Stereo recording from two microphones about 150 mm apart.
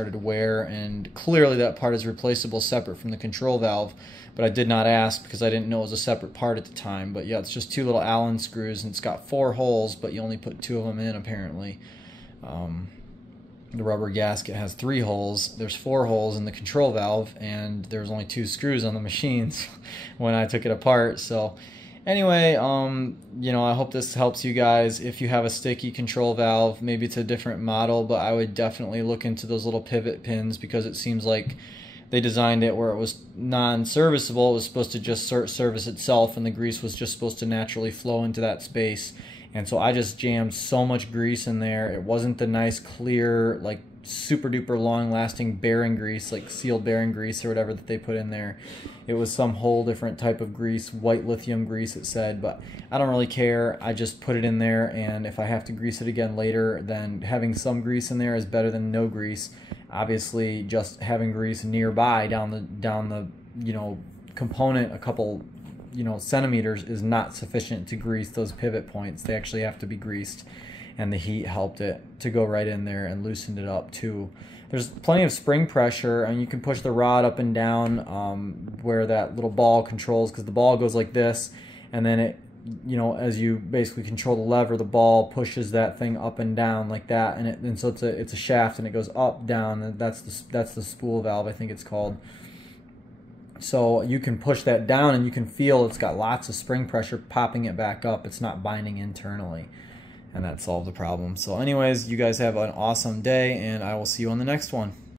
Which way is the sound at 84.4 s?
30° left (ahead or behind).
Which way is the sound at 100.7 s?
15° left (ahead or behind).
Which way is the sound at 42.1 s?
30° left (ahead or behind).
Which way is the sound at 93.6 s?
35° left (ahead or behind).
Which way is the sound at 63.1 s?
25° left (ahead or behind).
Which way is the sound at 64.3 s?
25° left (ahead or behind).